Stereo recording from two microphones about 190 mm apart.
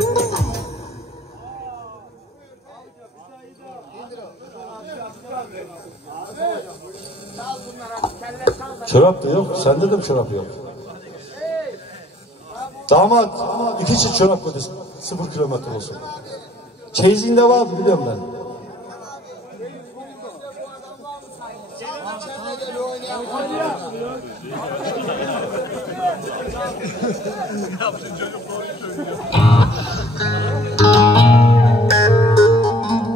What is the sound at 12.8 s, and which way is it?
A man's voice, 30° left (ahead or behind).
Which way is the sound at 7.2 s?
30° left (ahead or behind).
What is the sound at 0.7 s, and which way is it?
Music, 30° left (ahead or behind).